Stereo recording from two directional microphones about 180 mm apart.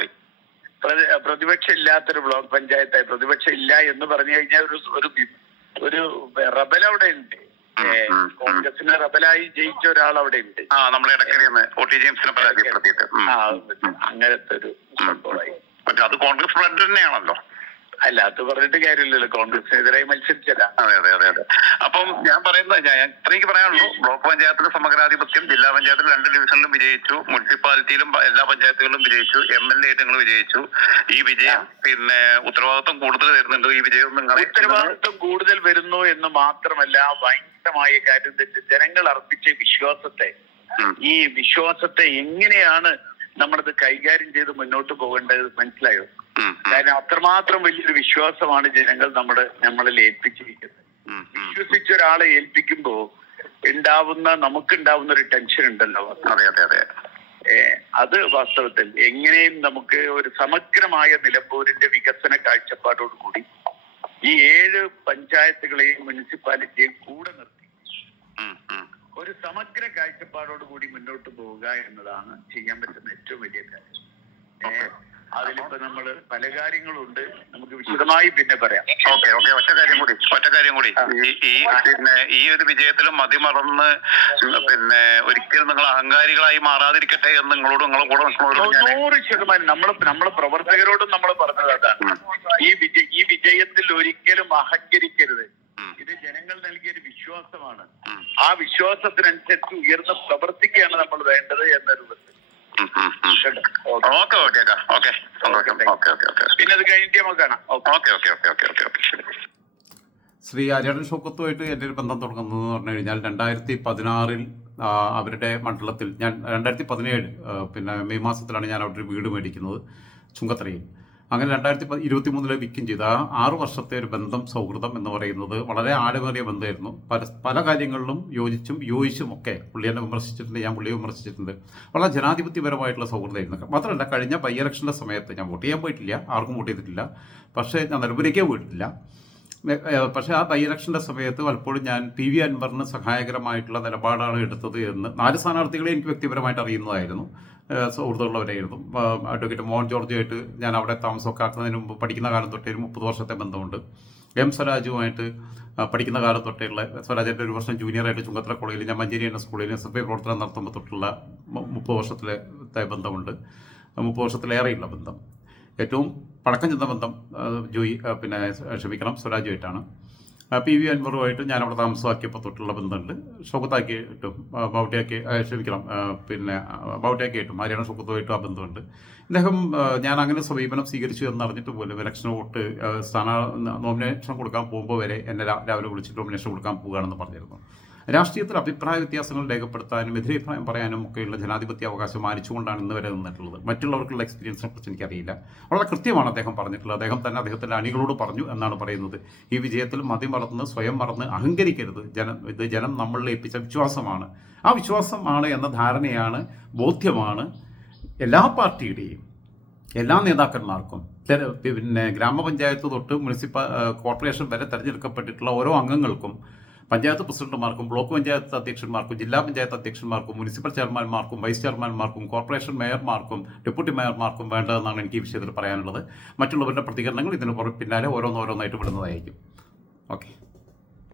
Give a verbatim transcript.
പ്രതിപക്ഷം ഇല്ലാത്തൊരു ബ്ലോക്ക് പഞ്ചായത്തായി, പ്രതിപക്ഷം ഇല്ല എന്ന് പറഞ്ഞു കഴിഞ്ഞാൽ ഒരു ഒരു റബൽ അവിടെ ഉണ്ട്. കോൺഗ്രസിന് റബലായി ജയിച്ച ഒരാൾ അവിടെ ഉണ്ട്. അങ്ങനത്തെ ഒരു സംഭവമായി. അത് കോൺഗ്രസ് ബ്ലഡ് തന്നെയാണല്ലോ. അല്ല, അത് പറഞ്ഞിട്ട് കാര്യമില്ലല്ലോ, കോൺഗ്രസിനെതിരായി മത്സരിച്ചല്ല. അതെ അതെ അതെ അതെ അപ്പം ഞാൻ പറയുന്നത്, ഞാൻ ഇത്രയ്ക്ക് പറയാനുള്ളൂ. ബ്ലോക്ക് പഞ്ചായത്തിലെ സമഗ്രാധിപത്യം ജില്ലാ പഞ്ചായത്തിൽ രണ്ട് ഡിവിഷനിലും വിജയിച്ചു, മുനിസിപ്പാലിറ്റിയിലും എല്ലാ പഞ്ചായത്തുകളിലും വിജയിച്ചു, എം എൽ എ ആയിട്ട് വിജയിച്ചു. ഈ വിജയം പിന്നെ ഉത്തരവാദിത്വം കൂടുതൽ വരുന്നുണ്ട്. ഈ വിജയം നിങ്ങൾ ഉത്തരവാദിത്വം കൂടുതൽ വരുന്നു എന്ന് മാത്രമല്ല, ഭയങ്കരമായ കാര്യം തെറ്റ് ജനങ്ങൾ അർപ്പിച്ച വിശ്വാസത്തെ, ഈ വിശ്വാസത്തെ എങ്ങനെയാണ് നമ്മളത് കൈകാര്യം ചെയ്ത് മുന്നോട്ട് പോകേണ്ടത് മനസ്സിലായോ? കാരണം അത്രമാത്രം വലിയൊരു വിശ്വാസമാണ് ജനങ്ങൾ നമ്മുടെ നമ്മളിൽ ഏൽപ്പിച്ചിരിക്കുന്നത്. വിശ്വസിച്ച ഒരാളെ ഏൽപ്പിക്കുമ്പോ ഉണ്ടാവുന്ന നമുക്കുണ്ടാവുന്ന ഒരു ടെൻഷൻ ഉണ്ടല്ലോ. അതെ അതെ അതെ അത് വാസ്തവത്തിൽ എങ്ങനെയും നമുക്ക് ഒരു സമഗ്രമായ നിലമ്പൂരിന്റെ വികസന കാഴ്ചപ്പാടോടുകൂടി ഈ ഏഴ് പഞ്ചായത്തുകളെയും മുനിസിപ്പാലിറ്റിയെയും കൂടെ നിർത്തി ഒരു സമഗ്ര കാഴ്ചപ്പാടോടുകൂടി മുന്നോട്ട് പോവുക എന്നതാണ് ചെയ്യാൻ പറ്റുന്ന ഏറ്റവും വലിയ കാര്യം. അതിലിപ്പോ നമ്മള് പല കാര്യങ്ങളുണ്ട്, നമുക്ക് വിശദമായി പിന്നെ പറയാം. ഓക്കെ ഓക്കെ ഒറ്റ കാര്യം കൂടി ഒറ്റ കാര്യം കൂടി ഈ പിന്നെ ഈ ഒരു വിജയത്തിലും മതിമറന്ന് പിന്നെ ഒരിക്കലും നിങ്ങൾ അഹങ്കാരികളായി മാറാതിരിക്കട്ടെ എന്ന് നിങ്ങളോട് നിങ്ങളെ കൂടെ നൂറ് ശതമാനം നമ്മള് നമ്മളെ പ്രവർത്തകരോടും നമ്മൾ പറഞ്ഞത് അതാണ്. ഈ വിജയ ഈ വിജയത്തിൽ ഒരിക്കലും അഹങ്കരിക്കരുത്. ഇത് ജനങ്ങൾ നൽകിയൊരു വിശ്വാസമാണ്. ആ വിശ്വാസത്തിനനുസരിച്ച് ഉയർന്ന് പ്രവർത്തിക്കുകയാണ് നമ്മൾ വേണ്ടത് എന്ന രൂപത്തിൽ. പിന്നെ അത് കഴിഞ്ഞിട്ട് നമുക്ക് കാണാം. ശ്രീ ആര്യാടൻ ഷൗക്കത്തുമായിട്ട് എൻ്റെ ഒരു ബന്ധം തുടങ്ങുന്നത് എന്ന് പറഞ്ഞു കഴിഞ്ഞാൽ രണ്ടായിരത്തി പതിനാറിൽ അവരുടെ മണ്ഡലത്തിൽ ഞാൻ രണ്ടായിരത്തി പതിനേഴ് പിന്നെ മെയ് മാസത്തിലാണ് ഞാൻ അവിടെ ഒരു വീട് മേടിക്കുന്നത് ചുങ്കത്തറയിൽ. അങ്ങനെ രണ്ടായിരത്തി ഇരുപത്തി മൂന്നില് വിൽക്കും ചെയ്ത ആ ആറു വർഷത്തെ ഒരു ബന്ധം, സൗഹൃദം എന്ന് പറയുന്നത് വളരെ ആഴമേറിയ ബന്ധമായിരുന്നു. പല പല കാര്യങ്ങളിലും യോജിച്ചും യോജിച്ചും ഒക്കെ പുള്ളി എന്നെ വിമർശിച്ചിട്ടുണ്ട്, ഞാൻ പുള്ളിയെ വിമർശിച്ചിട്ടുണ്ട്. വളരെ ജനാധിപത്യപരമായിട്ടുള്ള സൗഹൃദമായിരുന്നു. മാത്രമല്ല, കഴിഞ്ഞ ബൈ ഇലക്ഷൻ്റെ സമയത്ത് ഞാൻ വോട്ട് ചെയ്യാൻ പോയിട്ടില്ല, ആർക്കും വോട്ട് ചെയ്തിട്ടില്ല, പക്ഷേ ഞാൻ നിലമ്പൂരിക്കേ പോയിട്ടില്ല. പക്ഷേ ആ ബൈ ഇലക്ഷൻ്റെ സമയത്ത് പലപ്പോഴും ഞാൻ പി വി അൻവറിന് സഹായകരമായിട്ടുള്ള നിലപാടാണ് എടുത്തത് എന്ന് നാല് സ്ഥാനാർത്ഥികളെ എനിക്ക് വ്യക്തിപരമായിട്ട് അറിയുന്നതായിരുന്നു, സുഹൃത്തുക്കളുള്ളവരായിരുന്നു. അഡ്വക്കേറ്റ് മോഹൻ ജോർജുമായിട്ട് ഞാൻ അവിടെ താമസമൊക്കെ ആക്കുന്നതിന് മുമ്പ് പഠിക്കുന്ന കാലം തൊട്ടേ ഒരു മുപ്പത് വർഷത്തെ ബന്ധമുണ്ട്. എം സ്വരാജുമായിട്ട് പഠിക്കുന്ന കാലം തൊട്ടേയുള്ള, സ്വരാജിൻ്റെ ഒരു വർഷം ജൂനിയറായിട്ട് ചുങ്കത്തറ കോളേജിൽ, ഞാൻ മഞ്ചേരി എന്ന സ്കൂളിൽ എസ് എഫ് ഐ പ്രവർത്തനം നടത്തുമ്പോൾ തൊട്ടുള്ള മുപ്പത് വർഷത്തിലത്തെ ബന്ധമുണ്ട്, മുപ്പത് വർഷത്തിലേറെയുള്ള ബന്ധം. ഏറ്റവും പഴക്കം ചെന്ന ബന്ധം ജോയി പിന്നെ ക്ഷമിക്കണം സ്വരാജുമായിട്ടാണ്. പി വി അൻവറുമായിട്ട് ഞാൻ അവിടെ താമസമാക്കിയപ്പോൾ തൊട്ടുള്ള ബന്ധമുണ്ട്. ഷൗക്കത്താക്കിയിട്ടും ബൗട്ടിയാക്കി ക്ഷമിക്കണം പിന്നെ ബൗട്ടിയാക്കിയിട്ടും ആര്യാടൻ ഷൗക്കത്തുമായിട്ടും ആ ബന്ധമുണ്ട്. ഇദ്ദേഹം ഞാൻ അങ്ങനെ സമീപനം സ്വീകരിച്ചു എന്നറിഞ്ഞിട്ട് പോലും ഇലക്ഷൻ വോട്ട് സ്ഥാനാ നോമിനേഷൻ കൊടുക്കാൻ പോകുമ്പോൾ വരെ എന്നെ രാവിലെ വിളിച്ചിട്ട് നോമിനേഷൻ കൊടുക്കാൻ പോകുകയാണെന്ന് പറഞ്ഞിരുന്നു. രാഷ്ട്രീയത്തിൽ അഭിപ്രായ വ്യത്യാസങ്ങൾ രേഖപ്പെടുത്താനും എതിരഭിപ്രായം പറയാനും ഒക്കെയുള്ള ജനാധിപത്യ അവകാശം മാനിച്ചുകൊണ്ടാണ് ഇന്ന് വരെ നിന്നിട്ടുള്ളത്. മറ്റുള്ളവർക്കുള്ള എക്സ്പീരിയൻസിനെ കുറിച്ച് എനിക്കറിയില്ല. വളരെ കൃത്യമാണ് അദ്ദേഹം പറഞ്ഞിട്ടുള്ളത്. അദ്ദേഹം തന്നെ അദ്ദേഹത്തിൻ്റെ അണികളോട് പറഞ്ഞു എന്നാണ് പറയുന്നത്, ഈ വിജയത്തിൽ മതി മറന്ന് സ്വയം മറന്ന് അഹങ്കരിക്കരുത്. ജനം ഇത് ജനം നമ്മളിൽ ഏൽപ്പിച്ച വിശ്വാസമാണ്. ആ വിശ്വാസമാണ് എന്ന ധാരണയാണ്, ബോധ്യമാണ് എല്ലാ പാർട്ടിയുടെയും എല്ലാ നേതാക്കന്മാർക്കും. പിന്നെ ഗ്രാമപഞ്ചായത്ത് തൊട്ട് മുനിസിപ്പൽ കോർപ്പറേഷൻ വരെ തിരഞ്ഞെടുക്കപ്പെട്ടിട്ടുള്ള ഓരോ അംഗങ്ങൾക്കും, പഞ്ചായത്ത് പ്രസിഡന്റുമാർക്കും ബ്ലോക്ക് പഞ്ചായത്ത് അധ്യക്ഷന്മാർക്കും ജില്ലാ panchayat അധ്യക്ഷന്മാർക്കും municipal ചെയർമാൻമാർക്കും vice ചെയർമാൻമാർക്കും corporation മേയർമാർക്കും deputy മേയർമാർക്കും വേണ്ടതെന്നാണ് എനിക്ക് ഈ വിഷയത്തിൽ പറയാനുള്ളത്. മറ്റുള്ളവരുടെ പ്രതികരണങ്ങൾ ഇതിന് പിന്നാലെ ഓരോന്നോരോന്നായിട്ട് വിടുന്നതായിരിക്കും. ഓക്കെ.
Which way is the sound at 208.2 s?
5° left (ahead or behind).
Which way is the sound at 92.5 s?
50° right (ahead or behind).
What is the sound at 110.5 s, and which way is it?
A man's voice, 5° left (ahead or behind).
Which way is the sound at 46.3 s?
50° right (ahead or behind).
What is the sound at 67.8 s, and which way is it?
Bird, 50° right (ahead or behind).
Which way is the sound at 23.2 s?
50° right (ahead or behind).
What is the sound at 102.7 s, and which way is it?
Speech, 50° right (ahead or behind).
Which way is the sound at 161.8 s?
5° left (ahead or behind).